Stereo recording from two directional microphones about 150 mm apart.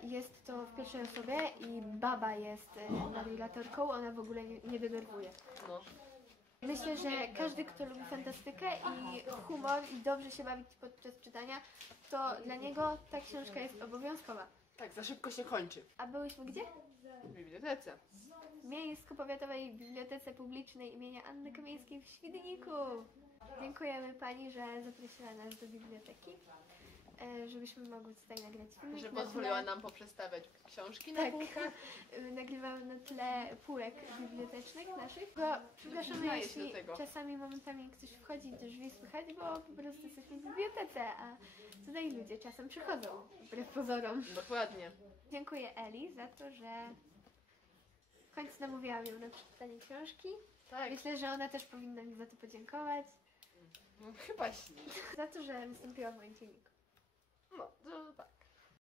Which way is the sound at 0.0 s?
15° right (ahead or behind).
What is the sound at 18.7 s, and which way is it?
A woman's voice, 15° right (ahead or behind).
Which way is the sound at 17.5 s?
5° left (ahead or behind).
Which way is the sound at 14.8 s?
15° left (ahead or behind).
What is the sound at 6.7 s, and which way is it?
A woman's voice, 15° right (ahead or behind).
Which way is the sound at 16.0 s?
15° right (ahead or behind).